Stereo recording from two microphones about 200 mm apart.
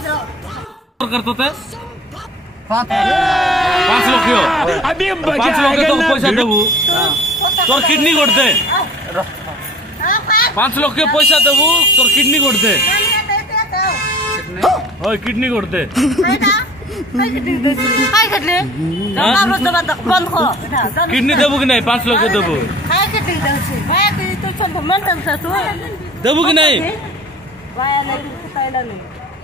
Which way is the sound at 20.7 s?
45° left (ahead or behind).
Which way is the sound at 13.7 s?
50° left (ahead or behind).